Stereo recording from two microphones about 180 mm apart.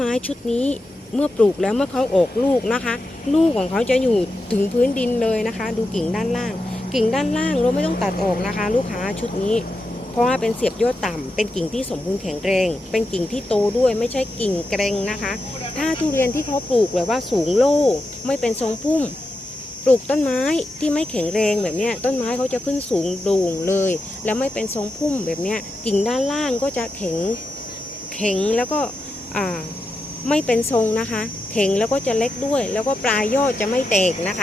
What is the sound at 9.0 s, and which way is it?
Speech, 5° right (ahead or behind).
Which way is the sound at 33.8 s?
40° left (ahead or behind).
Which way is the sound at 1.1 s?
5° left (ahead or behind).